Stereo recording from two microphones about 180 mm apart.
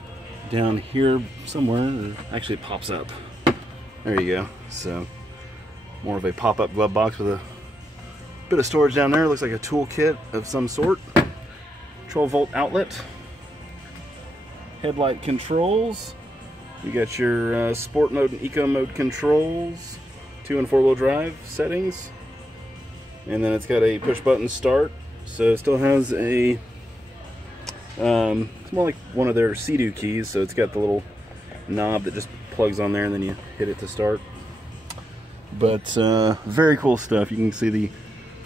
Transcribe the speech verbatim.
down here somewhere. Actually, it pops up. There you go. So more of a pop-up glove box with a bit of storage down there. Looks like a tool kit of some sort. twelve volt outlet. Headlight controls. You got your uh, sport mode and eco mode controls. Two and four wheel drive settings. And then it's got a push button start. So it still has a, um, it's more like one of their Sea-Doo keys. So it's got the little knob that just plugs on there and then you hit it to start. But uh, very cool stuff. You can see the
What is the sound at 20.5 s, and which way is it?
Speech, 10° right (ahead or behind).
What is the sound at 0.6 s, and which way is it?
Speech, 30° right (ahead or behind).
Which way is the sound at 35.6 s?
30° right (ahead or behind).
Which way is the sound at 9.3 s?
20° right (ahead or behind).